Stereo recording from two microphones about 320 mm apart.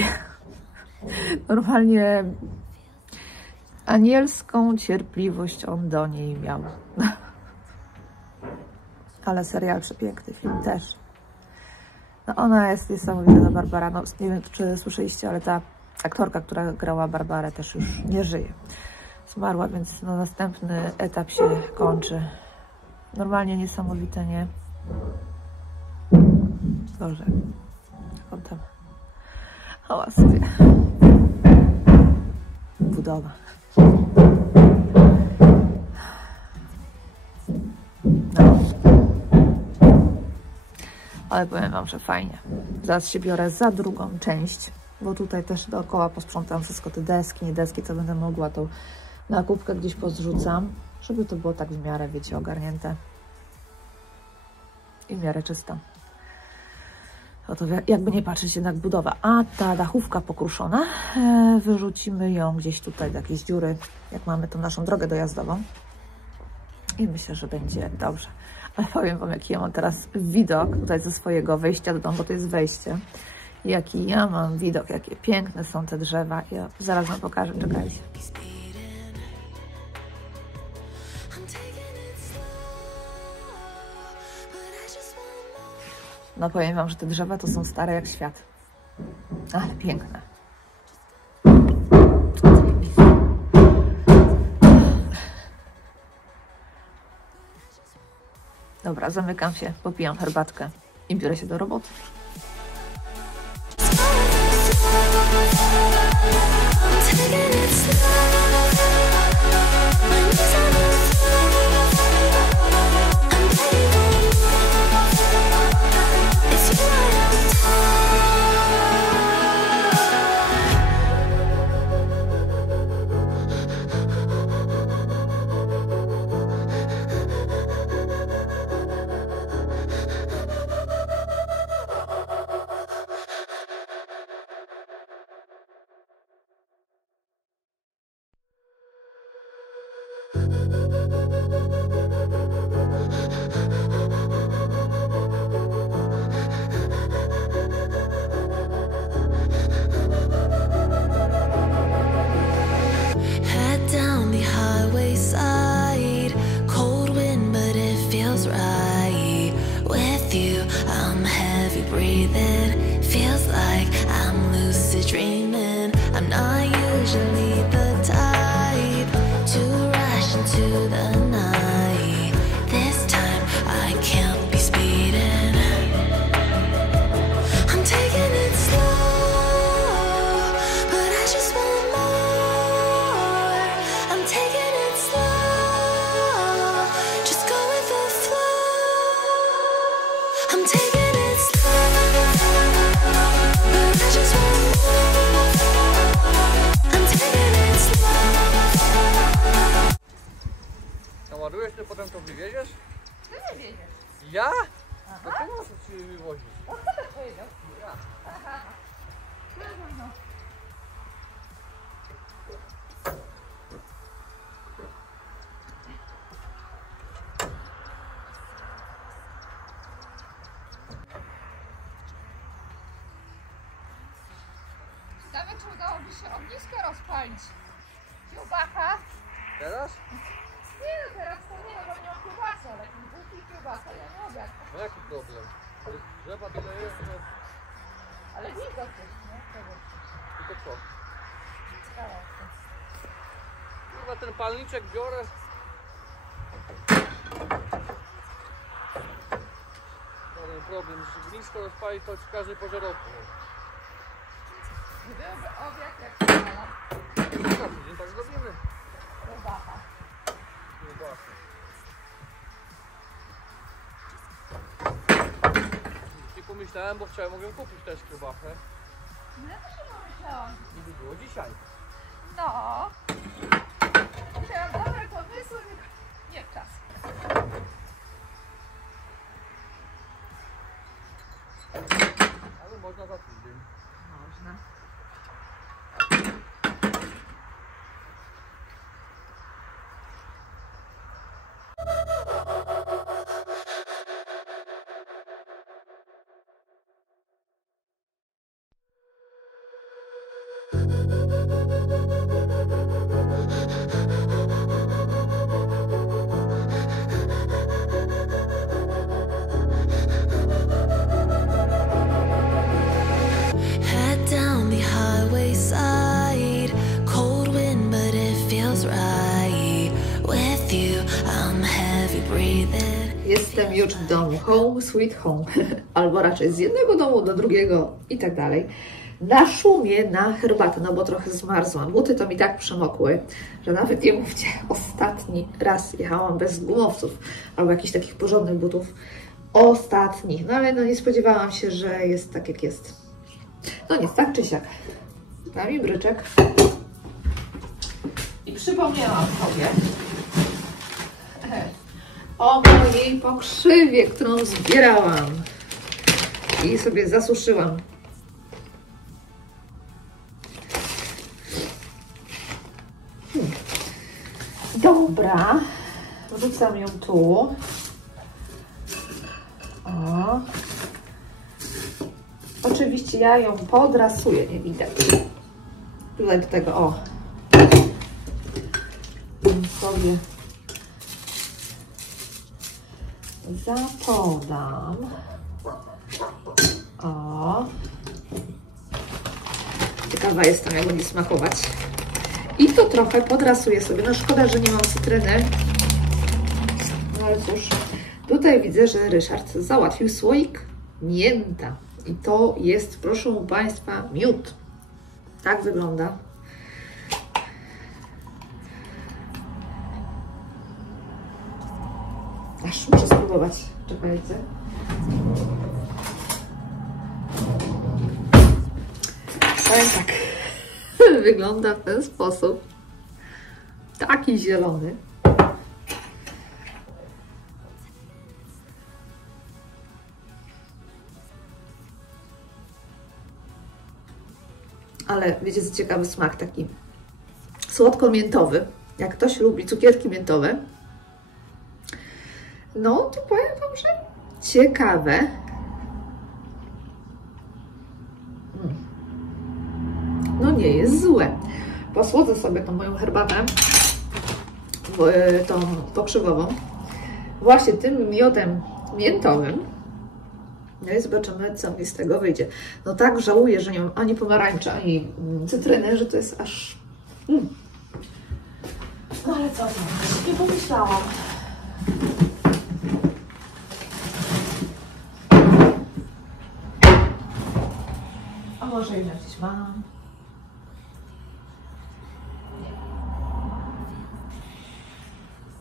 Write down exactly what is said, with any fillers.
Normalnie anielską cierpliwość on do niej miał. Ale serial przepiękny, film też. No ona jest niesamowita, ta Barbara. No, nie wiem, czy słyszeliście, ale ta aktorka, która grała Barbarę, też już nie żyje. Zmarła, więc no, następny etap się kończy. Normalnie niesamowite, nie? Boże. Jak on tam hałasuje. Budowa. No. Ale powiem wam, że fajnie. Zaraz się biorę za drugą część, bo tutaj też dookoła posprzątam wszystko, te deski, nie deski, co będę mogła, tą nakupkę gdzieś pozrzucam, żeby to było tak w miarę, wiecie, ogarnięte i w miarę czysto. No to jakby nie patrzeć, jednak budowa. A ta dachówka pokruszona, e, wyrzucimy ją gdzieś tutaj do jakiejś dziury, jak mamy tą naszą drogę dojazdową. I myślę, że będzie dobrze. Ale powiem wam, jaki ja mam teraz widok tutaj ze swojego wejścia do domu, bo to jest wejście. Jaki ja mam widok, jakie piękne są te drzewa. Ja zaraz wam pokażę, czekajcie. No powiem wam, że te drzewa to są stare jak świat. Ale piękne. Dobra, zamykam się, popijam herbatkę i biorę się do roboty. Naładujesz, ty potem to wywieziesz? Ty wywieziesz. Ja? Aha. To ty możesz się wywozić. O, kto tak powiedział? Ja. Aha. No. Ciekawe, czy udałoby się ognisko rozpalić. Kiełbacha. Teraz? Nie no, teraz to nie, no bo nie mam kiełbasy, ale ten bułki i kiełbasa, ja nie obiad. No jaki problem? Drzewa tyle jest, że... Ale wilgoć jest, nie? I to co? Chyba ten palniczek biorę. Żaden problem, że ognisko rozpalić to w każdej porze roku. Nie byłby obiad jak to. No, tydzień tak zrobimy. Kiełbasa. Kiełbasa. Nie pomyślałem, bo wczoraj mogłem kupić też kiełbachę. No ja też nie pomyślałam. I by było dzisiaj. No. Chciałam dobre pomysły, nie czas. Ale można za tydzień. Można. Jestem już w domu, home sweet home, albo raczej z jednego domu do drugiego i tak dalej. Na szumie, na herbatę, no bo trochę zmarzłam. Buty to mi tak przemokły, że nawet nie mówcie, ostatni raz jechałam bez gumowców albo jakichś takich porządnych butów. Ostatni, no ale no nie spodziewałam się, że jest tak jak jest. No nic, tak czy siak. Dam mi bryczek. I przypomniałam sobie o mojej pokrzywie, którą zbierałam i sobie zasuszyłam. Hmm. Dobra, wrzucam ją tu. O. Oczywiście ja ją podrasuję, nie widać. Tutaj do tego, o. Sobie zapodam. O. Ciekawa jestem, jak będzie smakować. I to trochę podrasuję sobie. No szkoda, że nie mam cytryny. No ale cóż. Tutaj widzę, że Ryszard załatwił słoik mięta. I to jest, proszę Państwa, miód. Tak wygląda. Aż muszę spróbować. Czekajcie. Powiem tak. Wygląda w ten sposób. Taki zielony. Ale wiecie, co ciekawy smak, taki słodko-miętowy. Jak ktoś lubi cukierki miętowe, no to powiem Wam, że ciekawe. Mm. No nie jest złe. Posłodzę sobie tą moją herbatę, tą pokrzywową, właśnie tym miodem miętowym. No i zobaczymy, co mi z tego wyjdzie. No tak żałuję, że nie mam ani pomarańczy, ani cytryny, że to jest aż... Mm. No ale co tam? Nie pomyślałam. A może jednak gdzieś mam?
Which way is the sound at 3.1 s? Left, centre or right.
Centre.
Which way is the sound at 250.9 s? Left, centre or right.
Centre.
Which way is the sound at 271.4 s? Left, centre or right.
Centre.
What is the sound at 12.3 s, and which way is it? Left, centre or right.
A woman's voice, centre.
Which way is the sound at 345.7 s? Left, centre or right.
Centre.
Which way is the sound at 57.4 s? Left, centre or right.
Centre.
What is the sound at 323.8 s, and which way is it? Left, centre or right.
Speech, centre.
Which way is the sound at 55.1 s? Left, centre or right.
Centre.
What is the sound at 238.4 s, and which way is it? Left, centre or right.
Speech, centre.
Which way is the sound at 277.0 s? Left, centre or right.
Centre.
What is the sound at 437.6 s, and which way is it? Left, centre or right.
Speech, centre.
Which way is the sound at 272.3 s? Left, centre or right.
Centre.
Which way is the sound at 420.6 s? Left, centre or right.
Centre.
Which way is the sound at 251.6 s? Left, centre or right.
Centre.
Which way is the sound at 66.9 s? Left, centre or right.
Centre.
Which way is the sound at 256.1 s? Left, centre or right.
Centre.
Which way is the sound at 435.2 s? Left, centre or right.
Centre.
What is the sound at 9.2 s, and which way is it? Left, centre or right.
A woman's voice, centre.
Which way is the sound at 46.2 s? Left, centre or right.
Centre.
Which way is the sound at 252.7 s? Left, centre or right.
Centre.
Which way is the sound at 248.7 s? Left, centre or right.
Centre.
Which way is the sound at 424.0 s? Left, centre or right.
Centre.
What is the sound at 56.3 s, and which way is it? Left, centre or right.
Neigh, centre.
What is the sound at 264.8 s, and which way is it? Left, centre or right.
Door, centre.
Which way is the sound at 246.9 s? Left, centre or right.
Centre.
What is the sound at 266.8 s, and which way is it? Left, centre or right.
Speech, centre.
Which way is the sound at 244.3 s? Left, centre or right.
Centre.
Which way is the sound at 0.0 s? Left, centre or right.
Centre.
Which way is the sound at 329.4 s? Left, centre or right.
Centre.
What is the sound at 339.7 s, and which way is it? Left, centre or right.
Speech, centre.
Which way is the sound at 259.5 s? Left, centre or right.
Centre.